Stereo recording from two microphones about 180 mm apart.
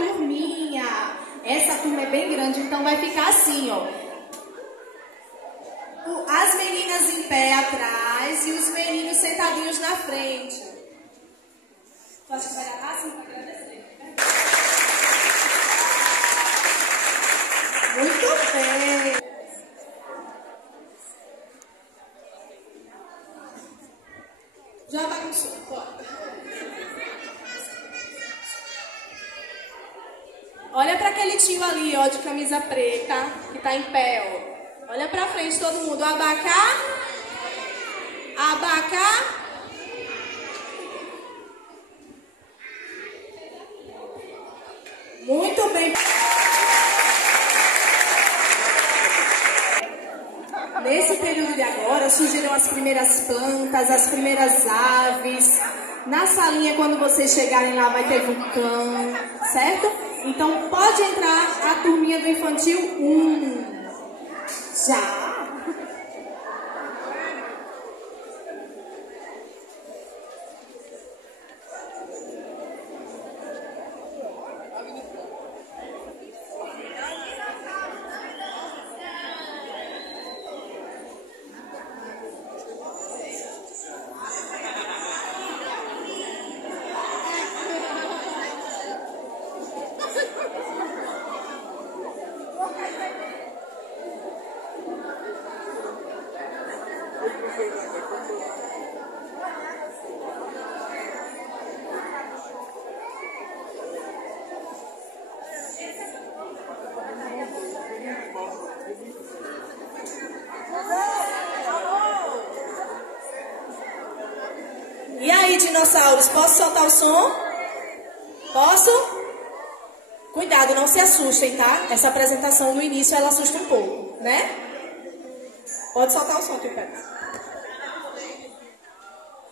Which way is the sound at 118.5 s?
30° right (ahead or behind).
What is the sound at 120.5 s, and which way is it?
A woman's voice, 30° right (ahead or behind).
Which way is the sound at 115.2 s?
35° right (ahead or behind).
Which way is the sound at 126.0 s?
30° right (ahead or behind).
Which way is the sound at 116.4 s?
35° right (ahead or behind).